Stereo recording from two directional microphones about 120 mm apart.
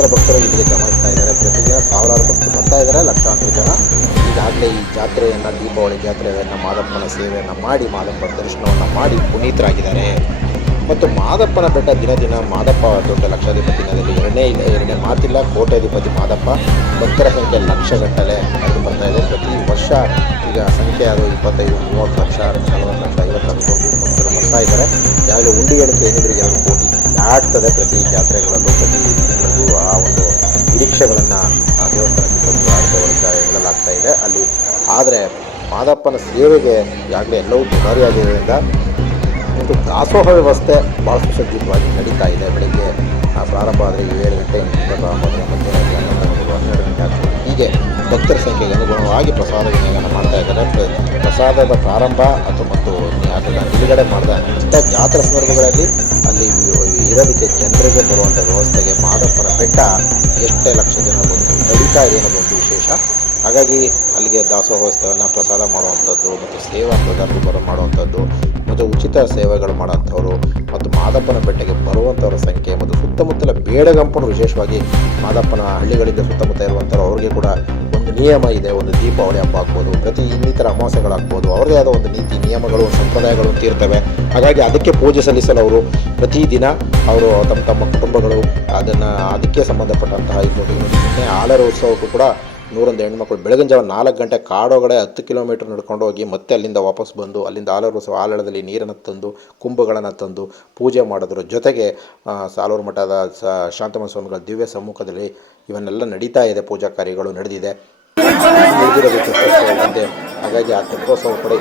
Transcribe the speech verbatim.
ಭಕ್ತರು ಇಲ್ಲಿಗೆ ಜಮಾಯಿಸ್ತಾ ಇದ್ದಾರೆ. ಪ್ರತಿದಿನ ಸಾವಿರಾರು ಭಕ್ತರು ಬರ್ತಾ ಇದ್ದಾರೆ, ಲಕ್ಷಾಂತರ ಜನ ಈಗಾಗಲೇ ಈ ಜಾತ್ರೆಯನ್ನು, ದೀಪಾವಳಿ ಜಾತ್ರೆಯನ್ನು, ಮಾದಪ್ಪನ ಸೇವೆಯನ್ನು ಮಾಡಿ, ಮಾದಪ್ಪನ ದರ್ಶನವನ್ನು ಮಾಡಿ ಪುನೀತರಾಗಿದ್ದಾರೆ. ಮತ್ತು ಮಾದಪ್ಪನ ಬೆಟ್ಟ ದಿನ ದಿನ ಮಾದಪ್ಪ ದೊಡ್ಡ ಲಕ್ಷಾಧಿಪತಿನಲ್ಲಿ ಎರಡನೇ ಎರಡನೇ ಮಾತಿಲ್ಲ, ಕೋಟ್ಯಾಧಿಪತಿ ಮಾದಪ್ಪ. ಭಕ್ತರ ಸಂಖ್ಯೆ ಲಕ್ಷಗಟ್ಟಲೆ ಅದು ಬರ್ತಾ ಇದೆ. ಪ್ರತಿ ವರ್ಷ ಈಗ ಸಂಖ್ಯೆ ಅದು ಇಪ್ಪತ್ತೈದು ಮೂವತ್ತು ಲಕ್ಷ ನಲವತ್ತು ಲಕ್ಷ ಐವತ್ತು ಲಕ್ಷವರೆಗೂ ಭಕ್ತರು ಬರ್ತಾ ಇದ್ದಾರೆ. ಯಾವಾಗಲೂ ಉಂಡಿಗಳಿಕೆ ಏನಿದ್ರೆ ಎರಡು ಕೋಟಿ ದಾಟ್ತದೆ. ಪ್ರತಿ ಜಾತ್ರೆಗಳಲ್ಲೂ ಪ್ರತಿ ತಿಂಗಳಿಗೂ ಆ ಒಂದು ನಿರೀಕ್ಷೆಗಳನ್ನು ದೇವಸ್ಥಾನ ಸಿಬ್ಬಂದಿ ಆಡಳಿತ ವರ್ಗ ಹೇಳಲಾಗ್ತಾ ಇದೆ ಅಲ್ಲಿ. ಆದರೆ ಮಾದಪ್ಪನ ಸೇವೆಗೆ ಈಗಾಗಲೇ ಎಲ್ಲವೂ ದುಬಾರಿಯಾಗಿರೋದ್ರಿಂದ ಮತ್ತು ದಾಸೋಹ ವ್ಯವಸ್ಥೆ ಭಾಳ ಸುಸಜ್ಜಿತವಾಗಿ ನಡೀತಾ ಇದೆ. ಬೆಳಗ್ಗೆ ಪ್ರಾರಂಭ ಆದರೆ ಏಳು ಗಂಟೆ ಪ್ರಾರಂಭ ಆದರೆ ಮಧ್ಯರಾತ್ರಿ ಹನ್ನೊಂದು ಹನ್ನೆರಡು ಗಂಟೆ ಆಗ್ತದೆ. ಹೀಗೆ ಭಕ್ತರ ಸಂಖ್ಯೆಗೆ ಅನುಗುಣವಾಗಿ ಪ್ರಸಾದ ವಿನಿಯೋಗ ಮಾಡ್ತಾ ಇದ್ದಾರೆ. ಪ್ರಸಾದದ ಪ್ರಾರಂಭ ಅಥವಾ ಮತ್ತು ಅದನ್ನು ನಿಲುಗಡೆ ಮಾಡಿದ ಇಂಥ ಜಾತ್ರಾ ಸಂದರ್ಭಗಳಲ್ಲಿ ಅಲ್ಲಿ ಇರೋದಕ್ಕೆ ಜನರಿಗೆ ಬರುವಂಥ ವ್ಯವಸ್ಥೆಗೆ ಮಾದಪ್ಪನ ಬೆಟ್ಟ ಎಷ್ಟೇ ಲಕ್ಷ ಜನ ಬಂದು ನಡೀತಾ ಇದೆ ಅನ್ನೋದೊಂದು ವಿಶೇಷ. ಹಾಗಾಗಿ ಅಲ್ಲಿಗೆ ದಾಸೋಹ ವ್ಯವಸ್ಥೆಯನ್ನು ಪ್ರಸಾದ ಮಾಡುವಂಥದ್ದು ಮತ್ತು ಸೇವಾ ಪದಾರ್ಥಗಳು ಮಾಡುವಂಥದ್ದು ಮತ್ತು ಉಚಿತ ಸೇವೆಗಳು ಮಾಡೋಂಥವ್ರು ಮತ್ತು ಮಾದಪ್ಪನ ಬೆಟ್ಟಕ್ಕೆ ಬರುವಂಥವ್ರ ಸಂಖ್ಯೆ ಮತ್ತು ಸುತ್ತಮುತ್ತಲ ಬೇಡಗಂಪರು, ವಿಶೇಷವಾಗಿ ಮಾದಪ್ಪನ ಹಳ್ಳಿಗಳಿಂದ ಸುತ್ತಮುತ್ತ ಇರುವಂಥವ್ರು ಅವ್ರಿಗೆ ಕೂಡ ಒಂದು ನಿಯಮ ಇದೆ. ಒಂದು ದೀಪಾವಳಿ ಹಬ್ಬ ಆಗ್ಬೋದು, ಪ್ರತಿ ಇನ್ನಿತರ ಅಮಾವಾಸ್ಯೆಗಳಾಗ್ಬೋದು, ಅವ್ರದೇ ಆದ ಒಂದು ನೀತಿ ನಿಯಮಗಳು ಸಂಪ್ರದಾಯಗಳು ಅಂತ ಇರ್ತವೆ. ಹಾಗಾಗಿ ಅದಕ್ಕೆ ಪೂಜೆ ಸಲ್ಲಿಸಲು ಅವರು ಪ್ರತಿದಿನ ಅವರು ತಮ್ಮ ತಮ್ಮ ಕುಟುಂಬಗಳು ಅದನ್ನು ಅದಕ್ಕೆ ಸಂಬಂಧಪಟ್ಟಂತಹ ಇರ್ಬೋದು. ನಿನ್ನೆ ಆಲರ ಉತ್ಸವಕ್ಕೂ ಕೂಡ ನೂರೊಂದು ಹೆಣ್ಮಕ್ಳು ಬೆಳಗಿನ ಜಾವ ನಾಲ್ಕು ಗಂಟೆ ಕಾಡೊಳಗಡೆ ಹತ್ತು ಕಿಲೋಮೀಟ್ರ್ ನಡ್ಕೊಂಡು ಹೋಗಿ ಮತ್ತೆ ಅಲ್ಲಿಂದ ವಾಪಸ್ ಬಂದು ಅಲ್ಲಿಂದ ಆಲೂರು ಆಲಳದಲ್ಲಿ ನೀರನ್ನು ತಂದು ಕುಂಭಗಳನ್ನು ತಂದು ಪೂಜೆ ಮಾಡೋದ್ರ ಜೊತೆಗೆ ಸಾಲೂರು ಮಠದ ಶಾಂತಮ್ಮ ಸ್ವಾಮಿಗಳ ದಿವ್ಯ ಸಮ್ಮುಖದಲ್ಲಿ ಇವನ್ನೆಲ್ಲ ನಡೀತಾ ಇದೆ. ಪೂಜಾ ಕಾರ್ಯಗಳು ನಡೆದಿದೆ ನಡೆದಿರೋದು ತೆಪ್ಪೋತ್ಸವ ಒಂದೇ. ಹಾಗಾಗಿ ಆ ತೆಪ್ಪೋತ್ಸವ ಕೂಡ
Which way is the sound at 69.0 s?
40° left (ahead or behind).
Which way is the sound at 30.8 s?
20° left (ahead or behind).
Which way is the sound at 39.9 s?
20° left (ahead or behind).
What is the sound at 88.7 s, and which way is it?
Speech, 45° left (ahead or behind).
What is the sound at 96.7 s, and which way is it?
Speech, 35° left (ahead or behind).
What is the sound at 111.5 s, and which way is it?
Speech, 35° left (ahead or behind).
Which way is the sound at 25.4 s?
25° left (ahead or behind).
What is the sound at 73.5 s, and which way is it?
Speech, 35° left (ahead or behind).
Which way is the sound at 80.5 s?
30° left (ahead or behind).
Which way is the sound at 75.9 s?
35° left (ahead or behind).